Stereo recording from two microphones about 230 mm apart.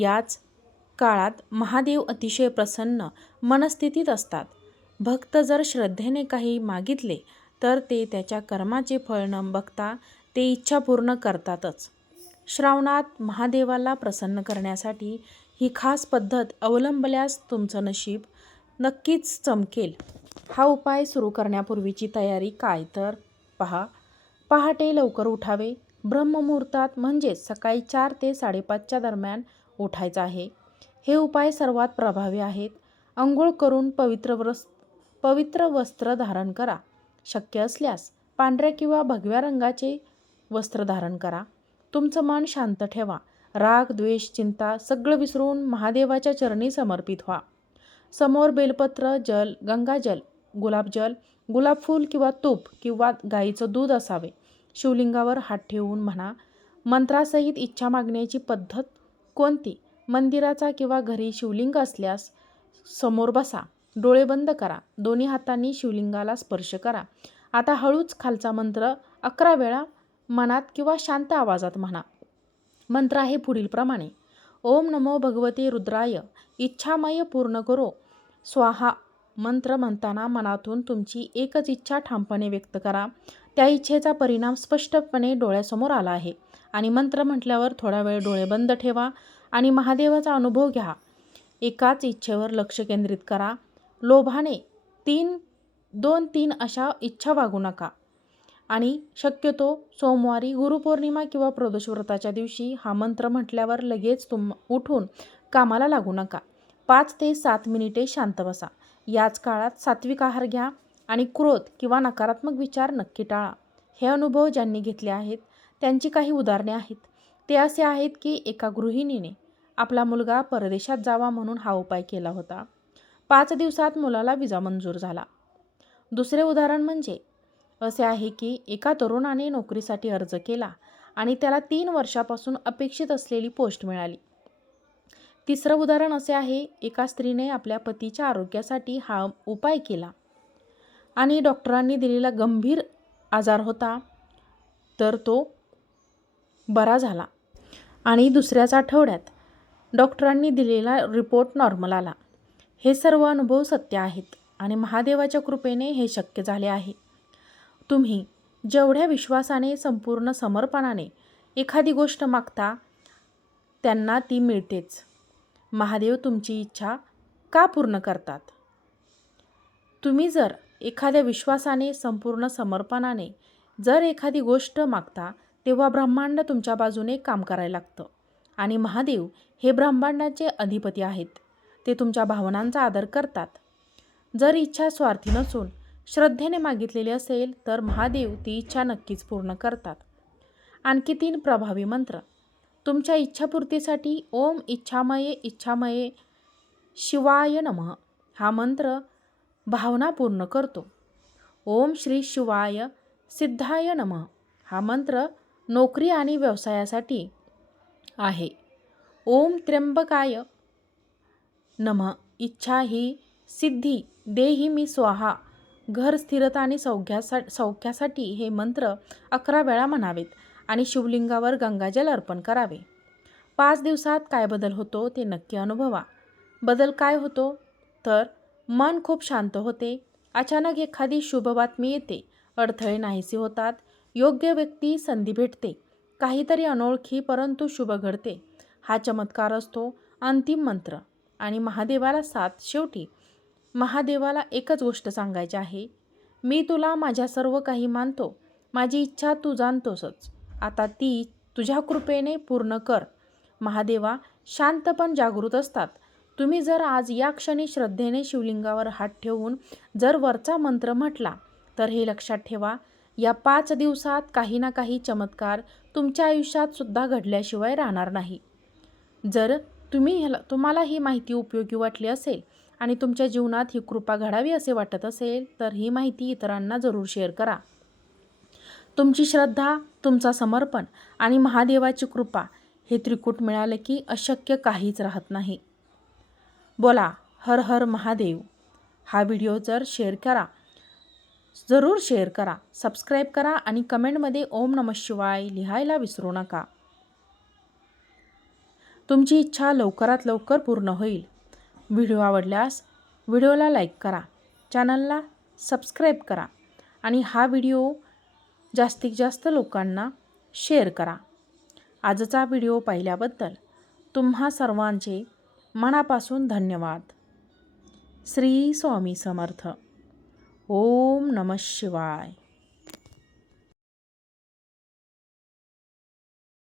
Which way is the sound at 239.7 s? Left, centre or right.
Centre.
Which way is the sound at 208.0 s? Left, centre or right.
Right.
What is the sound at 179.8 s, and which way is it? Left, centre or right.
A woman's voice, centre.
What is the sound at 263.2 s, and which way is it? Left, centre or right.
A woman's voice, right.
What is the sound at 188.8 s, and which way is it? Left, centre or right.
Speech, centre.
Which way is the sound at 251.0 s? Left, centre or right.
Right.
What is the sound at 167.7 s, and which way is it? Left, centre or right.
A woman's voice, centre.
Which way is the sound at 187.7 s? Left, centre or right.
Centre.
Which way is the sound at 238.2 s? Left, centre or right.
Right.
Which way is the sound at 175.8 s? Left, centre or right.
Centre.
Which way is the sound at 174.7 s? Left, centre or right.
Centre.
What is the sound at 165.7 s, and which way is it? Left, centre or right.
A woman's voice, centre.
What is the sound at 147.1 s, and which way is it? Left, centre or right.
Speech, centre.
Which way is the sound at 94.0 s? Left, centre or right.
Centre.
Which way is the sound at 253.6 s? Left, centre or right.
Right.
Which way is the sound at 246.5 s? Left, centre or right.
Right.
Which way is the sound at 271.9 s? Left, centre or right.
Right.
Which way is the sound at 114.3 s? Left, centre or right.
Centre.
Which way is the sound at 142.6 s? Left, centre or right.
Right.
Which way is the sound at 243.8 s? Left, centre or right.
Right.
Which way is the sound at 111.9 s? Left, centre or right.
Centre.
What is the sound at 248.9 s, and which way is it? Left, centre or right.
A woman's voice, right.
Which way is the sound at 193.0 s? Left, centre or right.
Right.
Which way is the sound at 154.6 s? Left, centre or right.
Centre.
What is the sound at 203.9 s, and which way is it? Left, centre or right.
Speech, centre.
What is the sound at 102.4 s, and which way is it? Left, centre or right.
Speech, centre.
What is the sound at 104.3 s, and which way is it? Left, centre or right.
Speech, centre.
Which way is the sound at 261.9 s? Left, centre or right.
Right.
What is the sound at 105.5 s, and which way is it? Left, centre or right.
A woman's voice, centre.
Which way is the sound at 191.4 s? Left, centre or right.
Centre.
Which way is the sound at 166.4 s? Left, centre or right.
Right.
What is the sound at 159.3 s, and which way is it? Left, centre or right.
Speech, centre.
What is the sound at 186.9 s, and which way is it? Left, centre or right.
A woman's voice, right.